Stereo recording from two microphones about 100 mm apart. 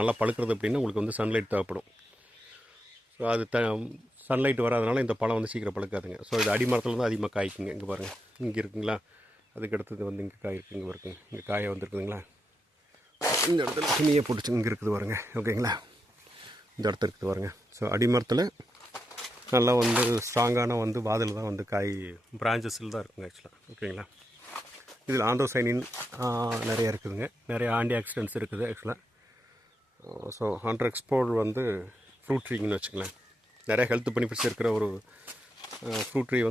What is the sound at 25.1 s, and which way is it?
Speech, 30° right (ahead or behind).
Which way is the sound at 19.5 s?
30° right (ahead or behind).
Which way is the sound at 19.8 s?
10° right (ahead or behind).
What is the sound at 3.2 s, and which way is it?
Speech, 15° right (ahead or behind).